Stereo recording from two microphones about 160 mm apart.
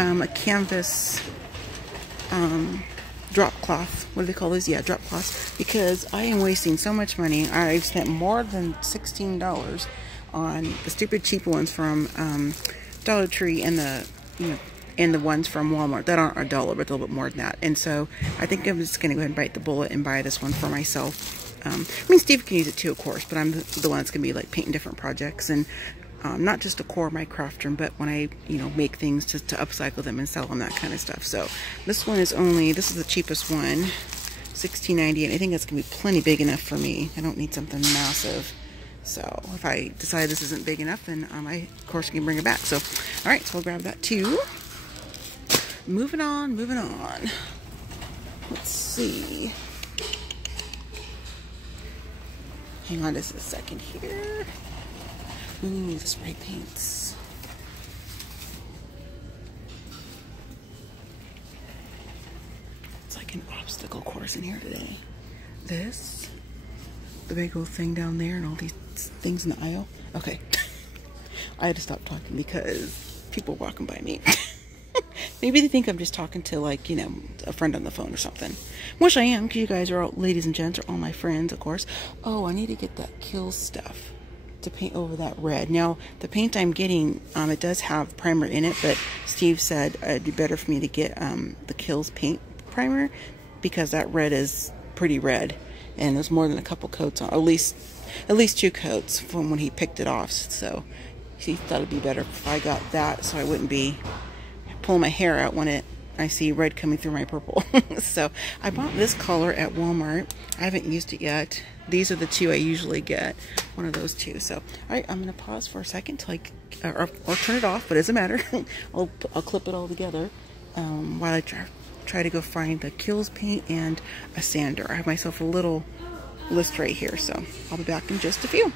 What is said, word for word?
um, a canvas um, drop cloth. What do they call these? Yeah, drop cloths. Because I am wasting so much money. I've spent more than sixteen dollars on the stupid cheap ones from um, Dollar Tree and the, you know, and the ones from Walmart that aren't a dollar, but a little bit more than that. And so I think I'm just going to go ahead and bite the bullet and buy this one for myself. Um, I mean, Steve can use it too, of course, but I'm the, the one that's going to be like painting different projects and um, not just decor my craft room, but when I, you know, make things to, to upcycle them and sell them, that kind of stuff. So this one is only, this is the cheapest one, sixteen ninety, and I think that's going to be plenty big enough for me. I don't need something massive. So if I decide this isn't big enough, then um, I, of course, can bring it back. So, all right, so we'll grab that too. Moving on, moving on. Let's see. Hang on just a second here. Ooh, the spray paints. It's like an obstacle course in here today. This, the big old thing down there, and all these things in the aisle. Okay. I had to stop talking because people are walking by me. Maybe they think I'm just talking to, like, you know, a friend on the phone or something. Which I am, because you guys are all, ladies and gents, are all my friends, of course. Oh, I need to get that Kilz stuff to paint over that red. Now, the paint I'm getting, um, it does have primer in it, but Steve said uh, it'd be better for me to get um, the Kilz paint primer, because that red is pretty red. And there's more than a couple coats on, at least, at least two coats from when he picked it off. So, he thought it'd be better if I got that, so I wouldn't be pulling my hair out when it I see red coming through my purple. So I bought this color at Walmart. I haven't used it yet. These are the two I usually get, one of those two. So all right, I'm gonna pause for a second till I or, or turn it off, but it doesn't matter. I'll, I'll clip it all together um, while I try, try to go find the Kilz paint and a sander. I have myself a little list right here, so I'll be back in just a few.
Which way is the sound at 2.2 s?
20° left (ahead or behind).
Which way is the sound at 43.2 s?
Centre (ahead or behind).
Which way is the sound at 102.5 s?
20° left (ahead or behind).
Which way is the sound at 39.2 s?
15° left (ahead or behind).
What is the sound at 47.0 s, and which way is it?
Speech, centre (ahead or behind).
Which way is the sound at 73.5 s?
Centre (ahead or behind).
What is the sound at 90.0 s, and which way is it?
Speech, 15° left (ahead or behind).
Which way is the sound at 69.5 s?
20° left (ahead or behind).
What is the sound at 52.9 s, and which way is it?
Speech, 5° left (ahead or behind).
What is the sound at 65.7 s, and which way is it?
Speech, 15° left (ahead or behind).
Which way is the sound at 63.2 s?
5° left (ahead or behind).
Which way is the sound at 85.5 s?
10° left (ahead or behind).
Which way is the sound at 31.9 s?
20° left (ahead or behind).